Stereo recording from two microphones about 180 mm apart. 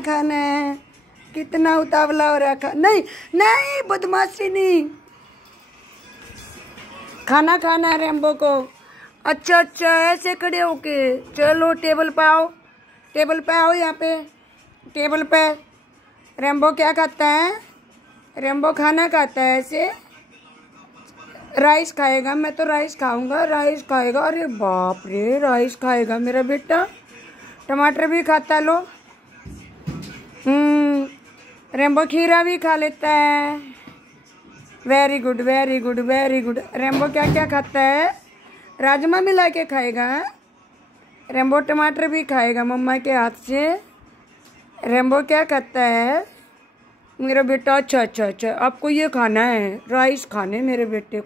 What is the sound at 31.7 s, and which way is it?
A woman's voice, 5° left (ahead or behind).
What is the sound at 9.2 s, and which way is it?
Speech, 5° left (ahead or behind).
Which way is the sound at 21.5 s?
20° left (ahead or behind).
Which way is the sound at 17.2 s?
15° left (ahead or behind).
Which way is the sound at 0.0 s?
Centre (ahead or behind).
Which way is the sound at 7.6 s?
30° right (ahead or behind).